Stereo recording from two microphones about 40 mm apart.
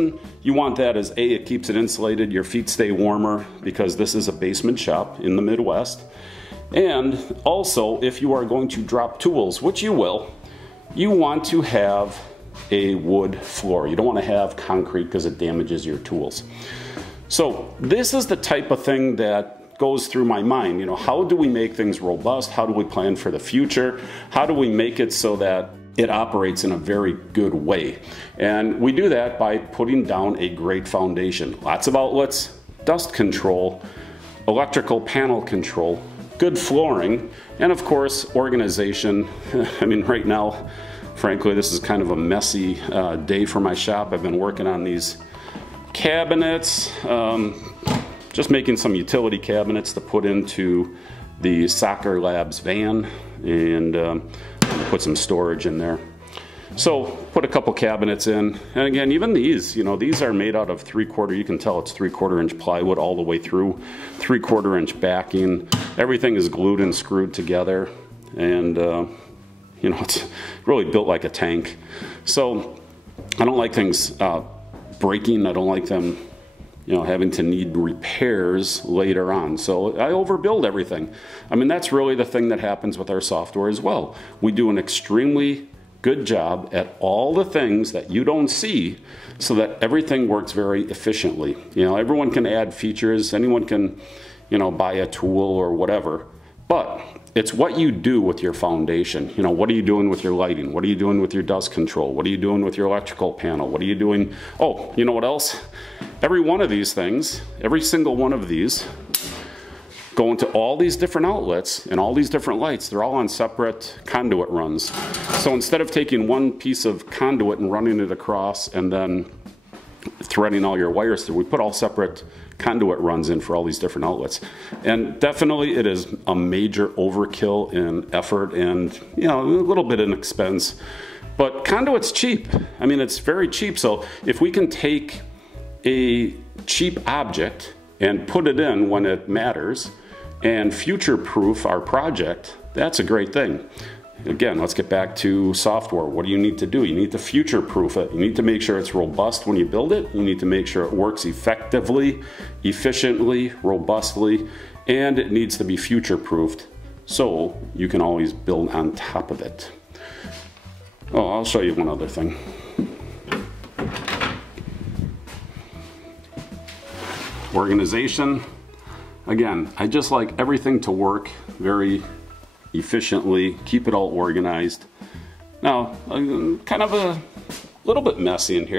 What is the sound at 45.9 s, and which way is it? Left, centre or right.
Speech, centre.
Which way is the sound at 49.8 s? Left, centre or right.
Centre.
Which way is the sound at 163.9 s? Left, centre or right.
Left.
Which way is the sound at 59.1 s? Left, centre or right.
Right.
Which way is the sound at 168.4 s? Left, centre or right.
Right.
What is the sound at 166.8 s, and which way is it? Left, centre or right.
Music, centre.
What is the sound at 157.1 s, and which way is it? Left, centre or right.
Speech, centre.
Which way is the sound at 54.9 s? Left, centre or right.
Centre.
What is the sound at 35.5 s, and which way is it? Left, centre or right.
Speech, centre.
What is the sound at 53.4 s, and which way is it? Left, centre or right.
Speech, right.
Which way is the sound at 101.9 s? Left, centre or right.
Centre.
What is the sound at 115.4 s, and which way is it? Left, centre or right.
A man's voice, centre.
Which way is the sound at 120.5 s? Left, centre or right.
Centre.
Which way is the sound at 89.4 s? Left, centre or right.
Centre.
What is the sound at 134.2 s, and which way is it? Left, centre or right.
Speech, centre.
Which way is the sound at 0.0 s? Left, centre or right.
Centre.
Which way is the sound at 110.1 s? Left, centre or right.
Centre.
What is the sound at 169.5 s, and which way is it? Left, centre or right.
Speech, centre.